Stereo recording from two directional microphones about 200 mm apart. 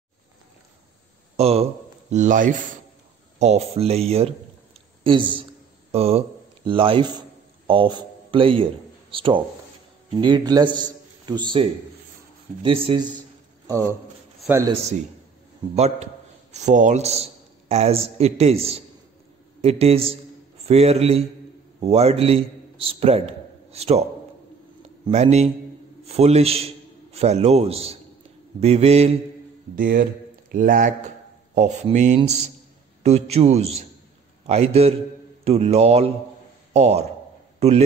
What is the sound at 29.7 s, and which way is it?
A man's voice, 45° right (ahead or behind).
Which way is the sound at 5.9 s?
30° right (ahead or behind).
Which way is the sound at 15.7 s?
30° right (ahead or behind).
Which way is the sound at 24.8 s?
35° right (ahead or behind).